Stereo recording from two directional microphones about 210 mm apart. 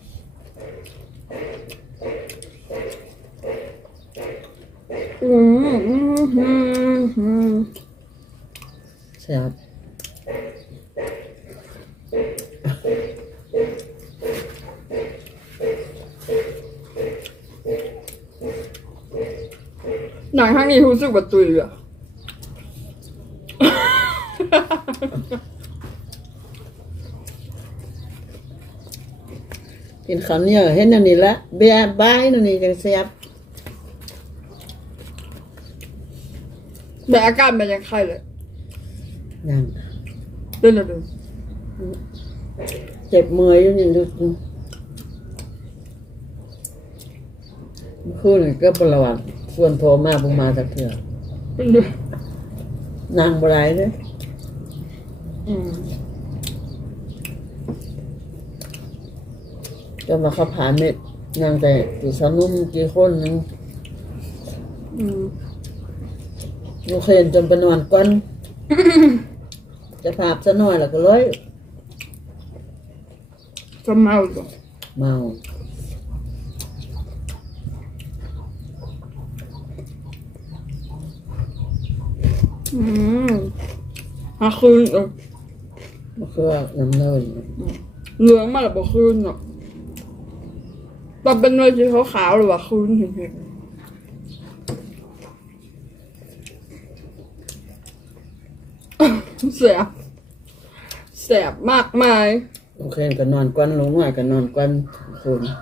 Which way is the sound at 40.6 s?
5° right (ahead or behind).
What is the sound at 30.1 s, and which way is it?
A woman's voice, 15° left (ahead or behind).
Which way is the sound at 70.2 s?
20° left (ahead or behind).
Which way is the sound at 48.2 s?
15° left (ahead or behind).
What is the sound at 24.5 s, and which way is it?
Speech, 5° right (ahead or behind).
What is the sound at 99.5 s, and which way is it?
Speech, 5° right (ahead or behind).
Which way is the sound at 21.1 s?
5° right (ahead or behind).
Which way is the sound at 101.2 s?
5° right (ahead or behind).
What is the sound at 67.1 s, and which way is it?
Speech, 20° left (ahead or behind).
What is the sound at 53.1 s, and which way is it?
Speech, 20° left (ahead or behind).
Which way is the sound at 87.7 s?
Centre (ahead or behind).